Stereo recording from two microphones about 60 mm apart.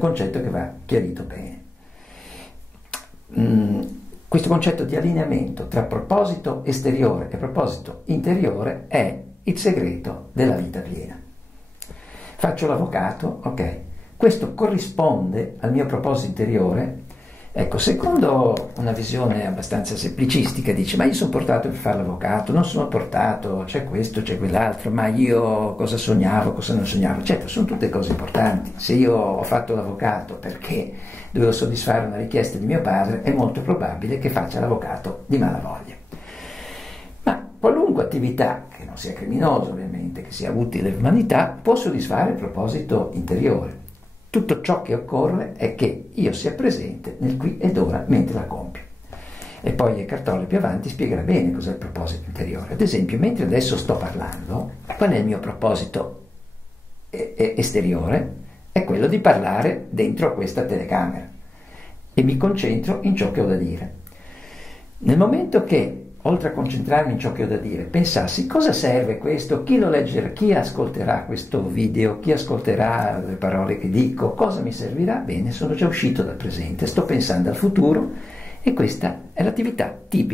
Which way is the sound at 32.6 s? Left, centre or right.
Left.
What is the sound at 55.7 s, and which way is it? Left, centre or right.
Speech, centre.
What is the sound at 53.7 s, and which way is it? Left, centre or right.
Speech, left.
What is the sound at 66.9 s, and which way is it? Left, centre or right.
Speech, left.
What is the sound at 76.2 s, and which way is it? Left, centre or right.
Speech, left.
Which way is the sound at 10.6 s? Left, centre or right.
Left.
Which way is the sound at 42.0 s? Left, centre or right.
Left.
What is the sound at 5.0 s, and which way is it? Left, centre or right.
Speech, left.